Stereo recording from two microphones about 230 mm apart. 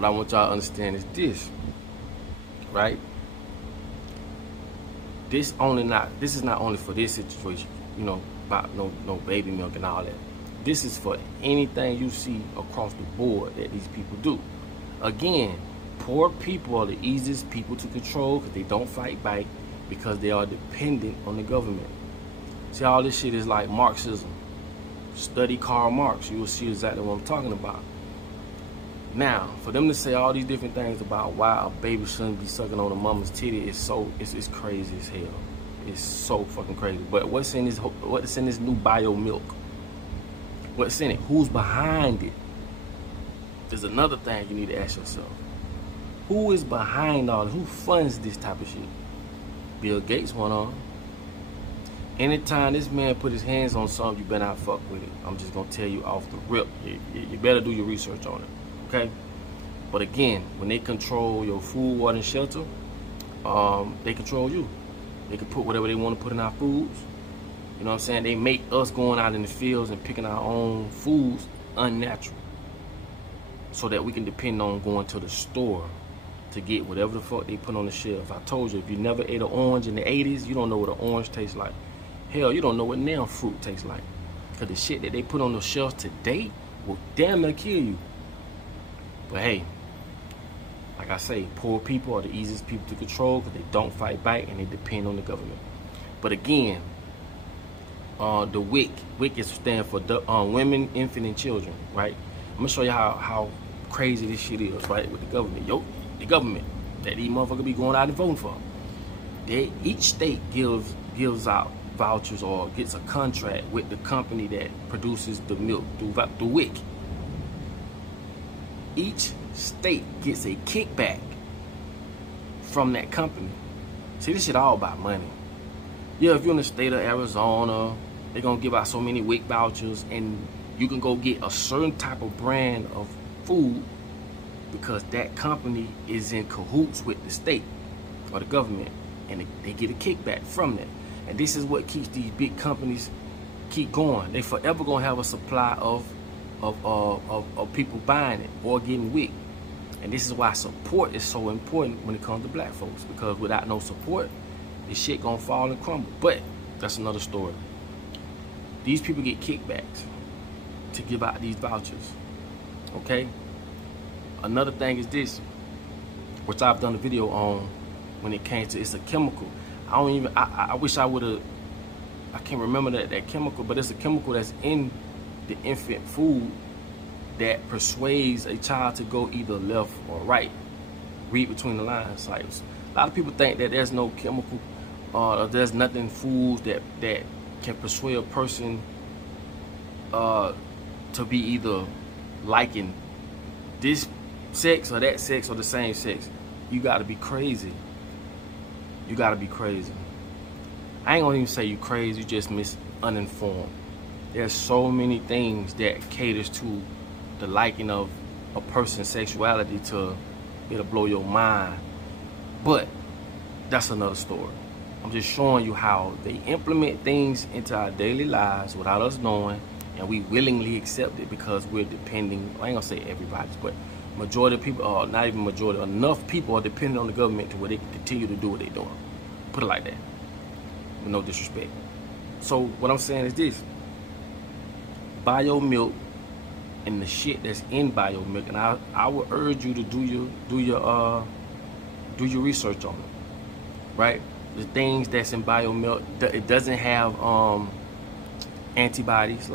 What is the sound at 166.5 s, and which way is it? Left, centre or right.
Speech, centre.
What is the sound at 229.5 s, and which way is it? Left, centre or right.
Speech, centre.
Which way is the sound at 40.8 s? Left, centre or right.
Centre.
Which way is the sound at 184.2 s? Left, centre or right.
Right.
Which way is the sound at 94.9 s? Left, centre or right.
Centre.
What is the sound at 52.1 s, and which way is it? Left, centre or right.
Speech, centre.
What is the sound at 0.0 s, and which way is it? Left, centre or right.
Speech, centre.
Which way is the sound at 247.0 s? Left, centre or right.
Right.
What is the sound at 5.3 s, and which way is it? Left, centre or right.
Speech, centre.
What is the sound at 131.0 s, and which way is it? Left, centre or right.
Speech, centre.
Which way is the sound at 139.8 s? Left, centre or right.
Centre.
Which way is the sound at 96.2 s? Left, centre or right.
Centre.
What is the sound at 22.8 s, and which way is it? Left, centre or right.
Speech, centre.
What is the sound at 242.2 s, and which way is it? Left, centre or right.
Speech, centre.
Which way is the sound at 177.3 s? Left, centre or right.
Centre.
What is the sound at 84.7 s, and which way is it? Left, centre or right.
Speech, centre.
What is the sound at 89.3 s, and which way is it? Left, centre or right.
Speech, centre.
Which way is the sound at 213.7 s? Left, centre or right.
Centre.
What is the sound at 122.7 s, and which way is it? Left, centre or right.
Speech, centre.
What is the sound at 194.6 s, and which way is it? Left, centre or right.
Speech, centre.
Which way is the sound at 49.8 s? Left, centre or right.
Centre.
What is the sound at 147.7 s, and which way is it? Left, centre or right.
Speech, centre.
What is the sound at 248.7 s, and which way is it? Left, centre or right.
Speech, centre.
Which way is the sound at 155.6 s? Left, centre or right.
Centre.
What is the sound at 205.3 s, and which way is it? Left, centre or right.
Speech, centre.